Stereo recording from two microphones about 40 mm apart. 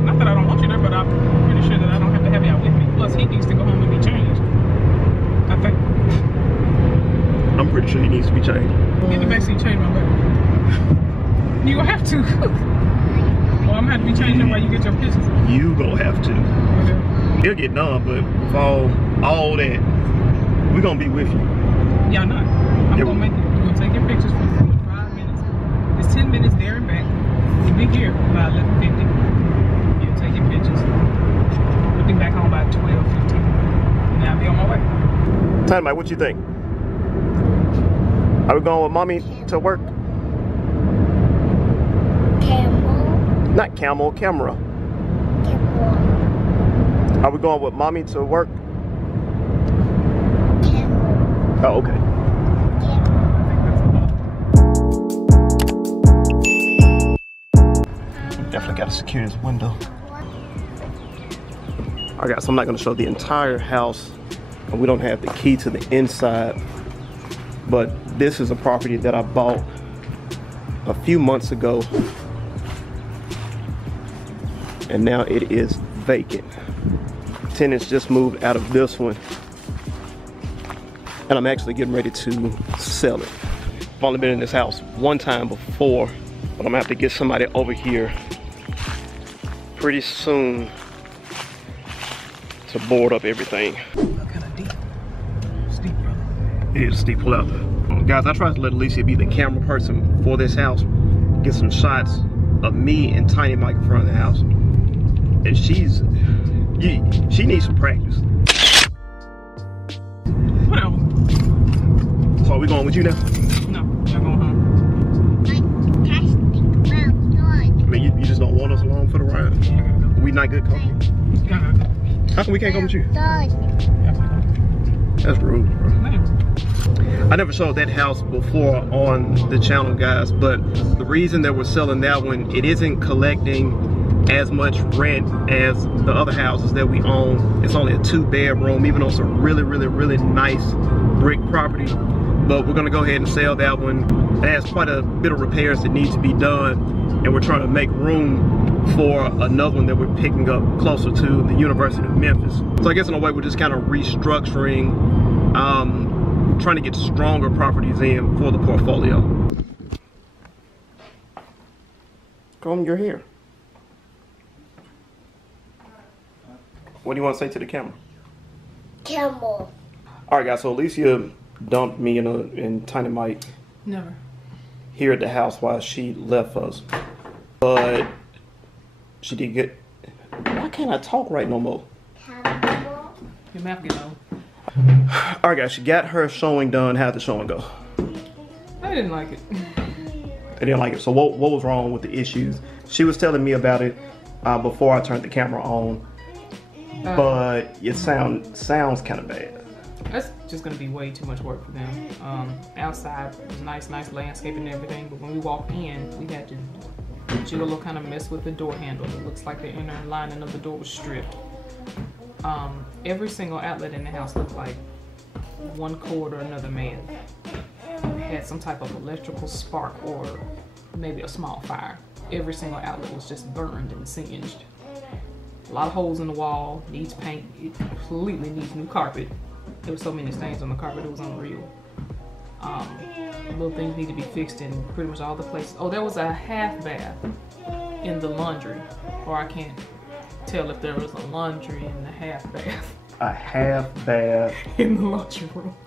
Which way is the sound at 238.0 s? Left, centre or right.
Centre.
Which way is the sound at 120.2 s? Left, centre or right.
Centre.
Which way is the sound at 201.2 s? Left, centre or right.
Centre.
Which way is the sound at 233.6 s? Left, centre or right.
Centre.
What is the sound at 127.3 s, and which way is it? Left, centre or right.
Speech, centre.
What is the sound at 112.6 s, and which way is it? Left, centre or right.
Speech, centre.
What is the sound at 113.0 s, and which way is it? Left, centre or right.
Speech, centre.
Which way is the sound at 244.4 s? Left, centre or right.
Centre.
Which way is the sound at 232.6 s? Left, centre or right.
Centre.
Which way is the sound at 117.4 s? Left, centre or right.
Centre.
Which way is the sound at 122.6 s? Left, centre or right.
Centre.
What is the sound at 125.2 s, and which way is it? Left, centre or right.
Speech, centre.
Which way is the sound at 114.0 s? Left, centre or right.
Centre.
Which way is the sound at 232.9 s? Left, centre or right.
Centre.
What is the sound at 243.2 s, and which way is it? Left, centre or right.
Speech, left.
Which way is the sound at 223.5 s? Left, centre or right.
Centre.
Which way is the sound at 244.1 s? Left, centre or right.
Centre.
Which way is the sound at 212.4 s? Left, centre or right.
Centre.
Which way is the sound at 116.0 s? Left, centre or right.
Centre.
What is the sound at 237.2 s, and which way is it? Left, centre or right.
Music, centre.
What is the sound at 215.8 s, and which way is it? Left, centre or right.
Speech, centre.